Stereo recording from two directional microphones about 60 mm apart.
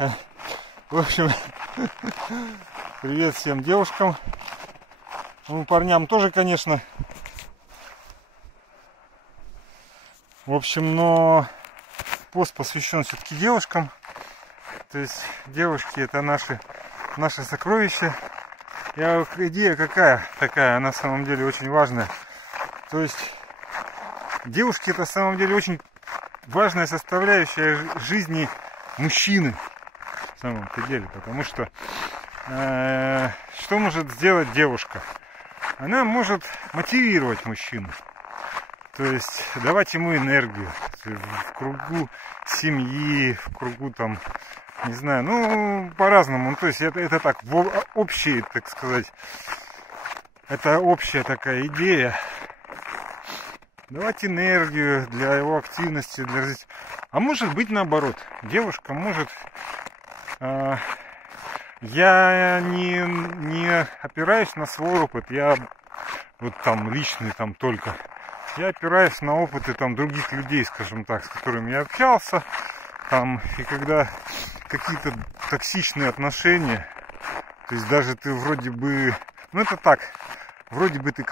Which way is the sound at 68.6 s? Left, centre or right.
Right.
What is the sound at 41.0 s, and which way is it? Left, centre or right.
Speech, right.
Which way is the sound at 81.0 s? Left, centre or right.
Right.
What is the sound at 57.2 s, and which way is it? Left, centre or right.
Speech, centre.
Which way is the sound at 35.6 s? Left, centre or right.
Right.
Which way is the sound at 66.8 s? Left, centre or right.
Right.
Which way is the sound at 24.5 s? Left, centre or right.
Right.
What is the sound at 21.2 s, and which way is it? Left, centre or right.
Speech, right.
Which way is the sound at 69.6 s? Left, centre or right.
Right.